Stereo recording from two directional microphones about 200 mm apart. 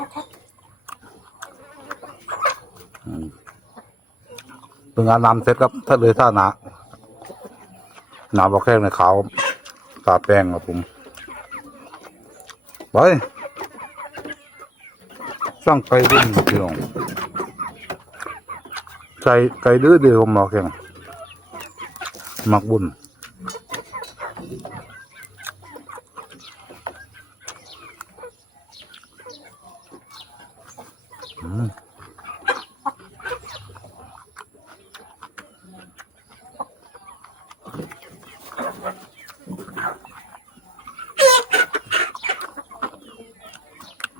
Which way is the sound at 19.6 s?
10° right (ahead or behind).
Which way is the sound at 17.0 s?
30° right (ahead or behind).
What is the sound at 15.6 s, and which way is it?
Speech, 10° left (ahead or behind).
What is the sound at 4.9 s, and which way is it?
A man's voice, centre (ahead or behind).